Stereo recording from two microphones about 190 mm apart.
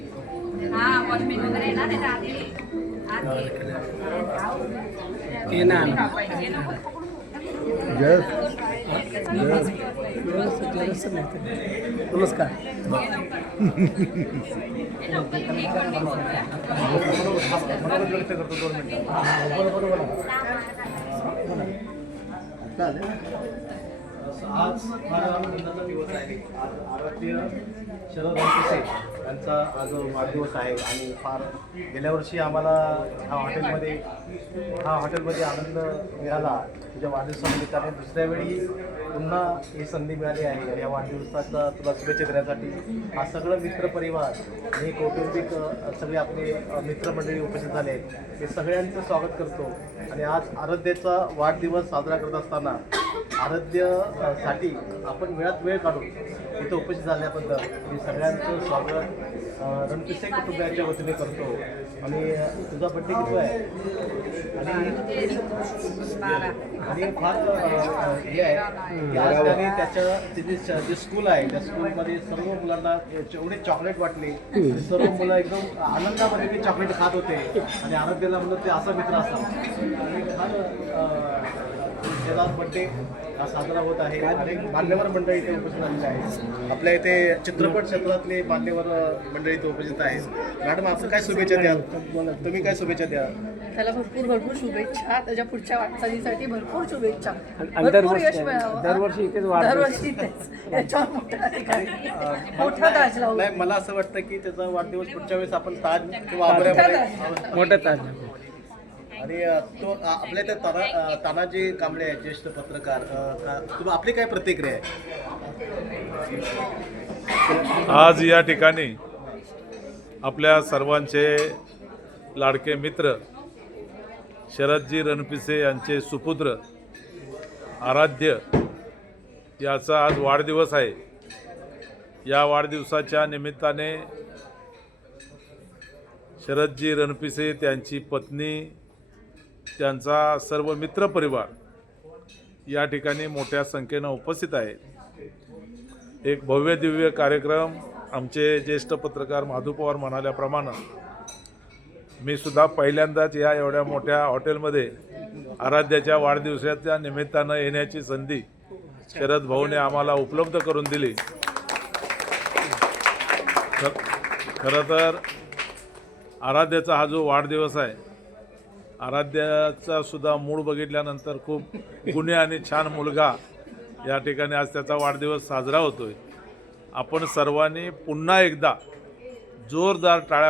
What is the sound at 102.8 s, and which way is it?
A woman's voice, 15° right (ahead or behind).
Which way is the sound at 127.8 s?
10° left (ahead or behind).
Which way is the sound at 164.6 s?
10° left (ahead or behind).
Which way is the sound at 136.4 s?
10° left (ahead or behind).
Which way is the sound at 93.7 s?
50° right (ahead or behind).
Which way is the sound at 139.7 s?
10° left (ahead or behind).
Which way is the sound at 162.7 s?
65° right (ahead or behind).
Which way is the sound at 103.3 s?
10° left (ahead or behind).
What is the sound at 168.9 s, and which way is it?
A man's voice, 10° left (ahead or behind).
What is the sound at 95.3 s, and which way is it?
Speech, 35° right (ahead or behind).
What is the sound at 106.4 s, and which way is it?
Speech, 25° right (ahead or behind).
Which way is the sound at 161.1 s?
55° right (ahead or behind).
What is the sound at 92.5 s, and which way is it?
Speech, 40° right (ahead or behind).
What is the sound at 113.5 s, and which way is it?
A man's voice, 75° right (ahead or behind).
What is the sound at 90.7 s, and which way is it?
Speech, 60° right (ahead or behind).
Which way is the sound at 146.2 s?
10° left (ahead or behind).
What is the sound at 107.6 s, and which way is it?
Speech, 70° right (ahead or behind).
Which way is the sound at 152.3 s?
10° left (ahead or behind).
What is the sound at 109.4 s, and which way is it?
Speech, 65° right (ahead or behind).